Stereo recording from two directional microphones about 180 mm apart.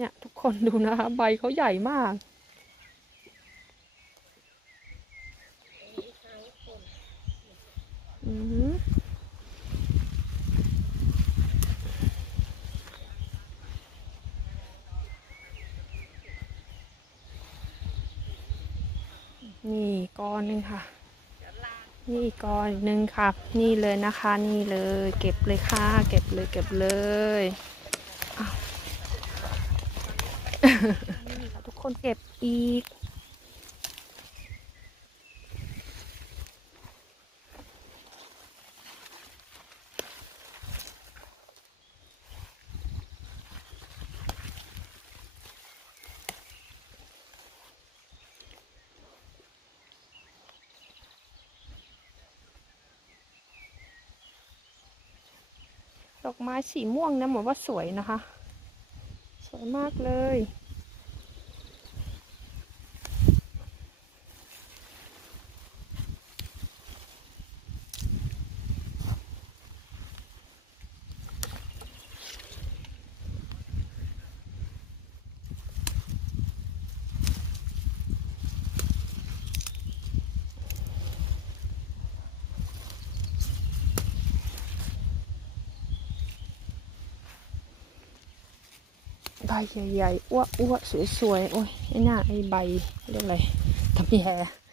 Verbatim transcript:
เนี่ยทุกคนดูนะคะใบเขาใหญ่มากอือนี่ก้อนนึงค่ะนี่ก้อนหนึ่งครับนี่เลยนะคะนี่เลยเก็บเลยค่ะเก็บเลยเก็บเลยทุกคนเก็บอีกดอกไม้สีม่วงนะหมอว่าสวยนะคะสวยมากเลยใบใหญ่ๆอ้วอ้วสวยๆโอ้ยไอ้หน้าไอ้ใบเรียกอะไรตำแย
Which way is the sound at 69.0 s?
20° right (ahead or behind).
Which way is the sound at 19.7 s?
10° right (ahead or behind).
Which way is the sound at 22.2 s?
5° right (ahead or behind).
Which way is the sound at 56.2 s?
5° right (ahead or behind).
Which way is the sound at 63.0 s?
15° right (ahead or behind).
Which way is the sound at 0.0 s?
10° right (ahead or behind).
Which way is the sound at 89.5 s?
20° right (ahead or behind).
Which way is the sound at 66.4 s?
Centre (ahead or behind).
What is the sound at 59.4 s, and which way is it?
Speech, 15° right (ahead or behind).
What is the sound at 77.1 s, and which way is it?
Horse, 15° right (ahead or behind).